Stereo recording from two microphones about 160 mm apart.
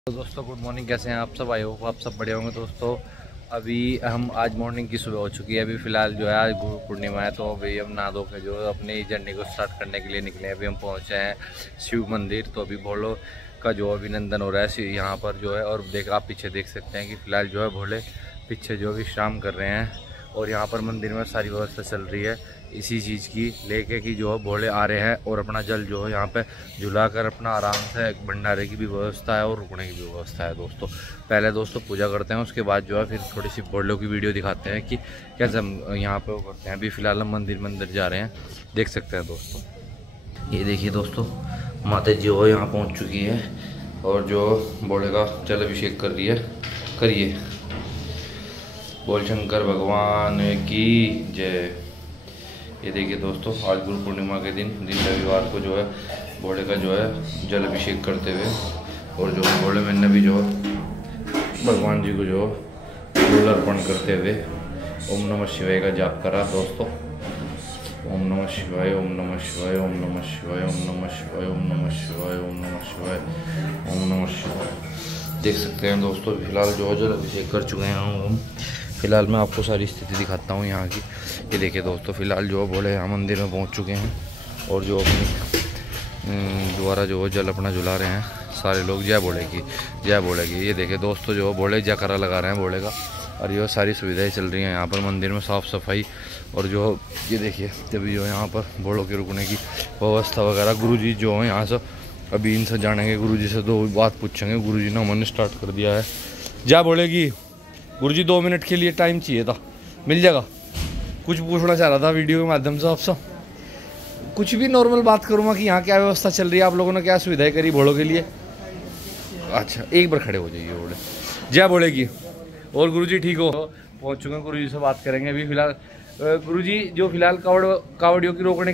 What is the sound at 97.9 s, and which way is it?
Speech, 15° right (ahead or behind).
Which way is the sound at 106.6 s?
10° right (ahead or behind).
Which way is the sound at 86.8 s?
Centre (ahead or behind).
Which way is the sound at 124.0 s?
5° left (ahead or behind).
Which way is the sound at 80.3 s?
20° right (ahead or behind).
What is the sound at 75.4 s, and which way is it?
Speech, centre (ahead or behind).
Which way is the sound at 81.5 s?
5° right (ahead or behind).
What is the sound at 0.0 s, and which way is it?
Speech, 5° right (ahead or behind).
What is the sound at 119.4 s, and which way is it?
A man's voice, 20° right (ahead or behind).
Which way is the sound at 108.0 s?
10° right (ahead or behind).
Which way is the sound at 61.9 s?
Centre (ahead or behind).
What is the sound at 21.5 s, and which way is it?
Speech, 10° right (ahead or behind).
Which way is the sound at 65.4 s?
Centre (ahead or behind).